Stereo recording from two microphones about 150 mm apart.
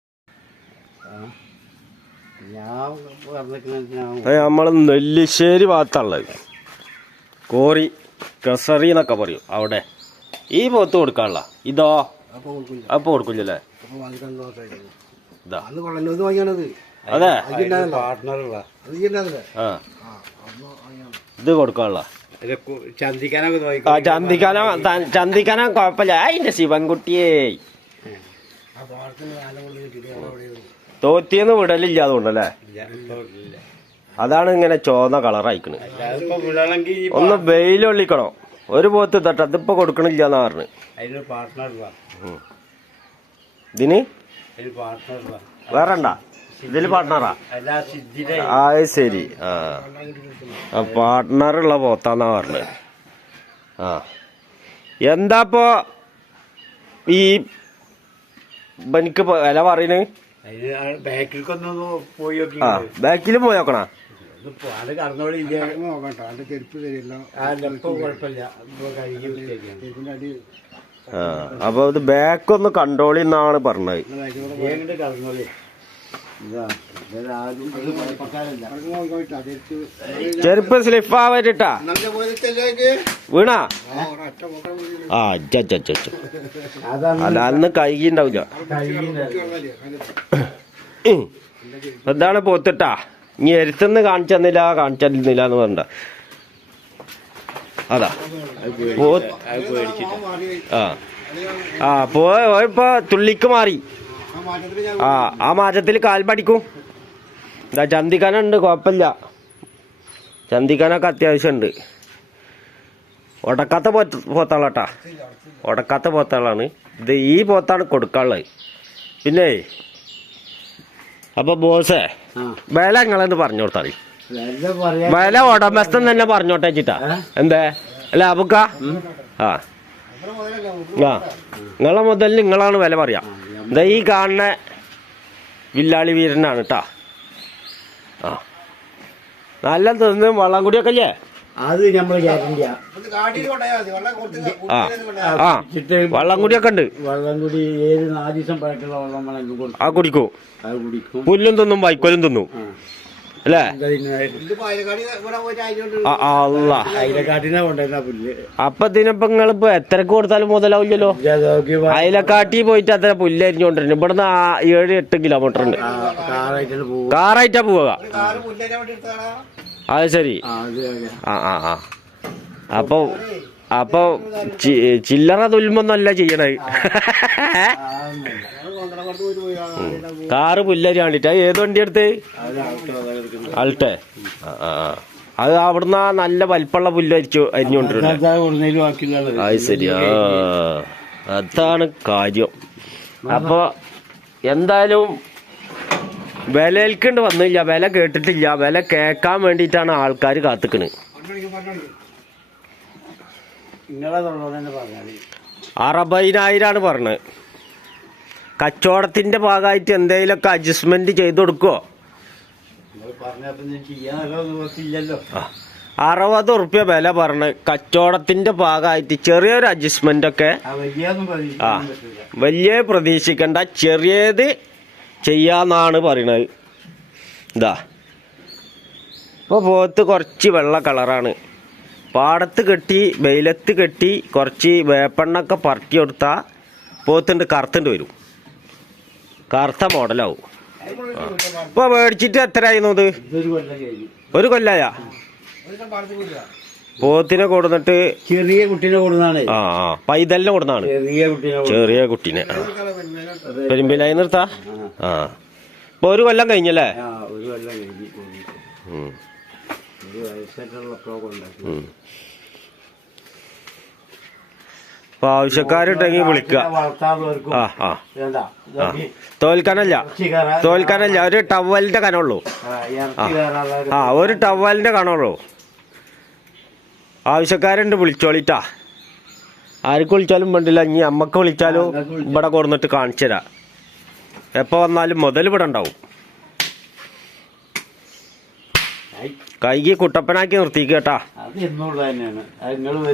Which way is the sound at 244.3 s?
20° left (ahead or behind).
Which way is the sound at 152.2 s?
15° left (ahead or behind).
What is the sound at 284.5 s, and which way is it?
Speech, 20° left (ahead or behind).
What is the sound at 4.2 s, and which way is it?
Speech, 15° left (ahead or behind).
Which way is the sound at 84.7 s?
50° left (ahead or behind).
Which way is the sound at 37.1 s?
5° left (ahead or behind).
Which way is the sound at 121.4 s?
65° left (ahead or behind).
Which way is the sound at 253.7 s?
30° left (ahead or behind).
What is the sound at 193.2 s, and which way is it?
Speech, 10° right (ahead or behind).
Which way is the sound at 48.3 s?
20° left (ahead or behind).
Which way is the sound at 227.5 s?
Centre (ahead or behind).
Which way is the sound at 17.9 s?
45° left (ahead or behind).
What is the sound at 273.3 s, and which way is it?
Speech, centre (ahead or behind).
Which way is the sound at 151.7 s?
Centre (ahead or behind).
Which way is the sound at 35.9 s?
75° left (ahead or behind).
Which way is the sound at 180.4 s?
45° left (ahead or behind).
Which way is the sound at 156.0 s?
25° left (ahead or behind).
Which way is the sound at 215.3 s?
10° left (ahead or behind).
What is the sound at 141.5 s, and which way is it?
Speech, 25° left (ahead or behind).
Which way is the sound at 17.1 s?
5° left (ahead or behind).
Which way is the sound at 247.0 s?
15° left (ahead or behind).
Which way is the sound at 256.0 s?
10° left (ahead or behind).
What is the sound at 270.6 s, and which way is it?
A man's voice, 20° left (ahead or behind).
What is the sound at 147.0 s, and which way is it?
A man's voice, 30° left (ahead or behind).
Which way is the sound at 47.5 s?
40° left (ahead or behind).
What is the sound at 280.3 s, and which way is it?
A man's voice, 25° right (ahead or behind).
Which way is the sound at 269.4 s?
25° left (ahead or behind).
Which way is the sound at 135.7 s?
15° left (ahead or behind).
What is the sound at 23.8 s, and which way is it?
Speech, 5° left (ahead or behind).